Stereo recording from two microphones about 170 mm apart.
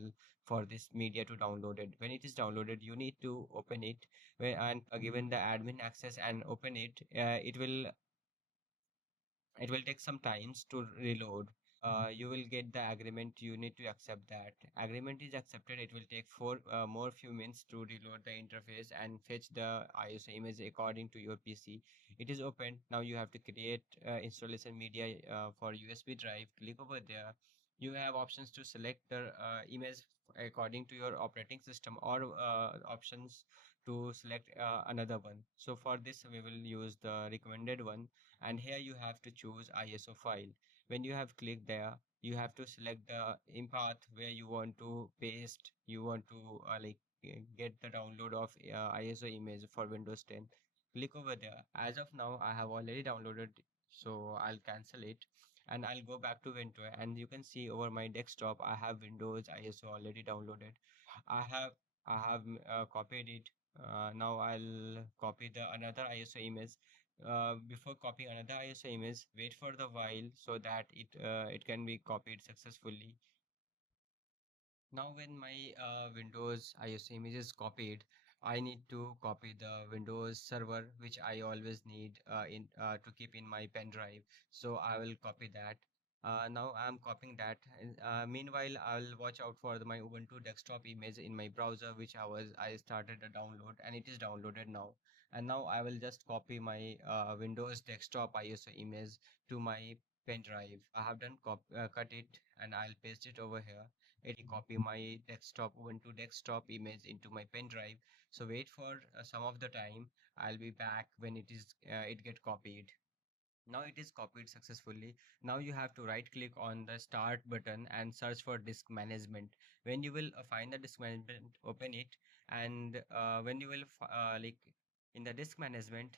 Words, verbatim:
for this media to download it. When it is downloaded, you need to open it and uh, given the admin access and open it. Uh, it will it will take some times to reload. Uh, you will get the agreement. You need to accept that. Agreement is accepted. It will take four uh, more few minutes to reload the interface and fetch the I S O image according to your P C. It is open. Now you have to create uh, installation media uh, for U S B drive. Click over there. You have options to select the uh, image according to your operating system, or uh, options to select uh, another one. So for this we will use the recommended one, and here you have to choose I S O file. When you have clicked there, you have to select the in path where you want to paste, you want to uh, like get the download of uh, I S O image for Windows ten. Click over there. As of now I have already downloaded, so I'll cancel it and I'll go back to WinToy, and you can see over my desktop I have Windows I S O already downloaded. I have I have uh, copied it. Uh, now I'll copy the another I S O image. Uh, before copying another I S O image, wait for the while so that it uh, it can be copied successfully. Now when my uh, Windows I S O image is copied, I need to copy the Windows server, which I always need uh, in uh, to keep in my pen drive. So I will copy that. Uh, now I'm copying that. Uh, meanwhile, I'll watch out for the, my Ubuntu desktop image in my browser, which I was I started a download, and it is downloaded now. And now I will just copy my uh, Windows desktop I S O image to my pen drive. I have done cop uh, cut it, and I'll paste it over here. It will copy my desktop Ubuntu desktop image into my pen drive. So wait for uh, some of the time. I'll be back when it is uh, it get copied. Now it is copied successfully. Now you have to right click on the start button and search for disk management. When you will uh, find the disk management, open it, and uh, when you will uh, like in the disk management,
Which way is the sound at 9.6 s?
55° right (ahead or behind).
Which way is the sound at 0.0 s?
50° right (ahead or behind).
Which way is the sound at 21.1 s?
45° right (ahead or behind).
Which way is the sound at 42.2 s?
50° right (ahead or behind).